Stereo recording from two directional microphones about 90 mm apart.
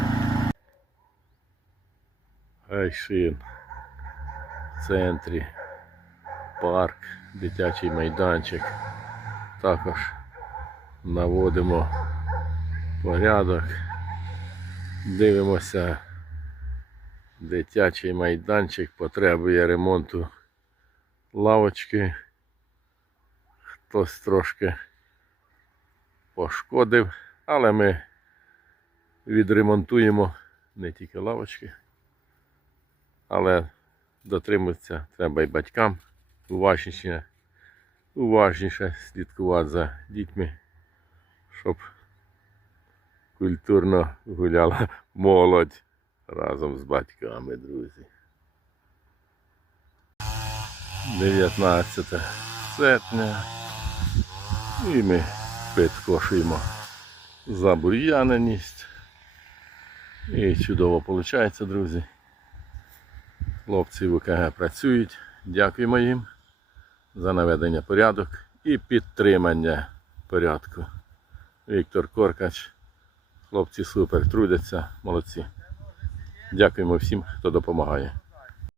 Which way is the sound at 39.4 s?
15° left (ahead or behind).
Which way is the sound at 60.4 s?
10° left (ahead or behind).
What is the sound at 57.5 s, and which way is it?
Speech, 5° right (ahead or behind).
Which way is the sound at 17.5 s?
Centre (ahead or behind).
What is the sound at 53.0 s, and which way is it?
Chainsaw, 15° right (ahead or behind).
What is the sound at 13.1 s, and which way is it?
Speech, 5° left (ahead or behind).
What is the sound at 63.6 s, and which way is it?
Speech, 5° right (ahead or behind).